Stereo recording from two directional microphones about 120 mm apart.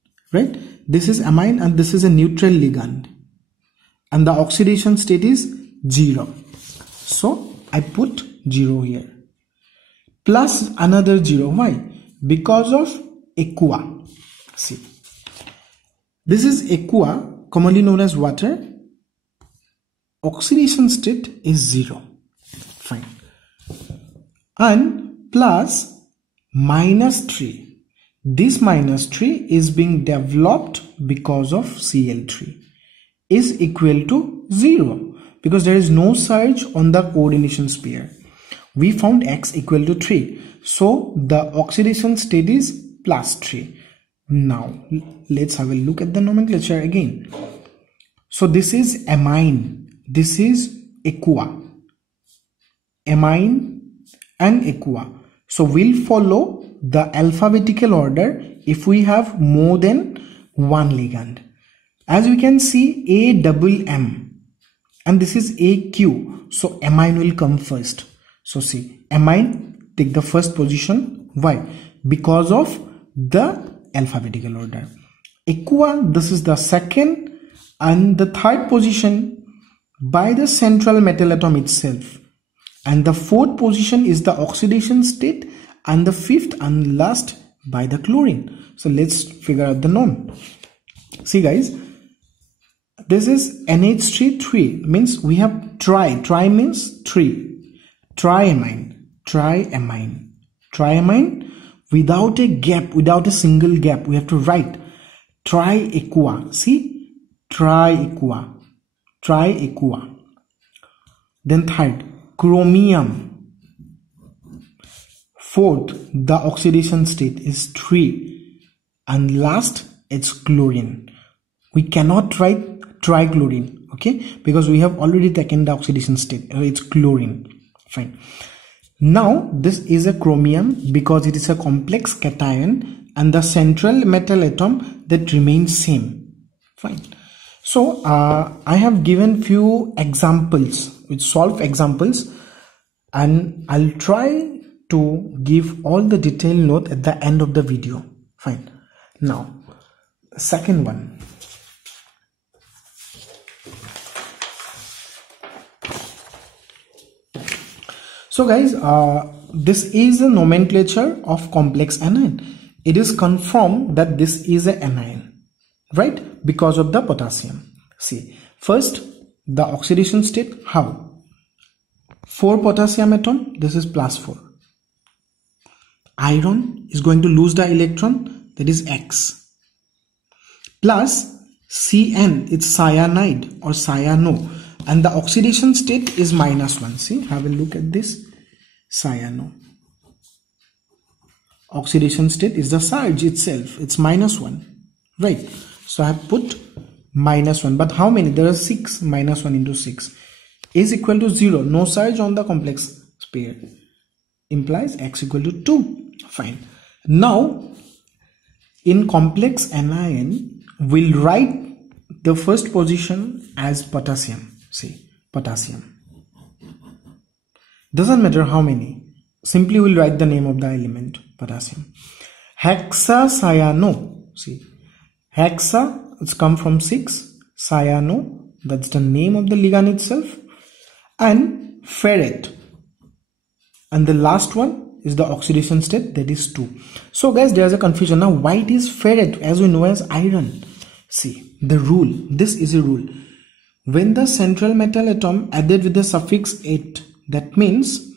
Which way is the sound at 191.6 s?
15° right (ahead or behind).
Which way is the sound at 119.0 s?
25° right (ahead or behind).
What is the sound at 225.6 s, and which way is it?
Speech, 20° right (ahead or behind).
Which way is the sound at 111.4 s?
20° right (ahead or behind).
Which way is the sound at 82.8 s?
30° right (ahead or behind).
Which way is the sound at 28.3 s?
25° right (ahead or behind).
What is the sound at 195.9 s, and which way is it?
Speech, 25° right (ahead or behind).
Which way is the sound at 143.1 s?
15° right (ahead or behind).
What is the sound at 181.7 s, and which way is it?
A woman's voice, 30° right (ahead or behind).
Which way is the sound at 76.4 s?
25° right (ahead or behind).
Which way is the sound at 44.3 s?
30° right (ahead or behind).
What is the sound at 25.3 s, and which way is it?
Speech, 25° right (ahead or behind).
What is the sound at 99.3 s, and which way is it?
Speech, 30° right (ahead or behind).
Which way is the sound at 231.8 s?
20° right (ahead or behind).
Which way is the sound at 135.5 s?
30° right (ahead or behind).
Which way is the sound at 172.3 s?
25° right (ahead or behind).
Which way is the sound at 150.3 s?
20° right (ahead or behind).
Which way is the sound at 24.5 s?
25° right (ahead or behind).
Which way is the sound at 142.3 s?
15° right (ahead or behind).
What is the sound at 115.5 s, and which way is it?
Speech, 20° right (ahead or behind).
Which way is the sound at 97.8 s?
20° right (ahead or behind).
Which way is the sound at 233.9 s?
20° right (ahead or behind).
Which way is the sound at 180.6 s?
30° right (ahead or behind).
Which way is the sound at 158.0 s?
25° right (ahead or behind).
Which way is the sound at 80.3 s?
30° right (ahead or behind).